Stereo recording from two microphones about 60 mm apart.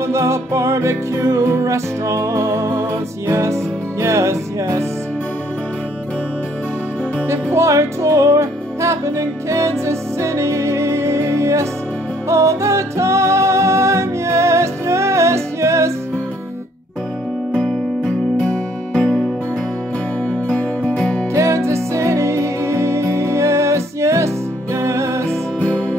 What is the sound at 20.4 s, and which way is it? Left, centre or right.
Music, left.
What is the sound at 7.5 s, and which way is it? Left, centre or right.
Music, right.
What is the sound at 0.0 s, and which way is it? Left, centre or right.
Music, right.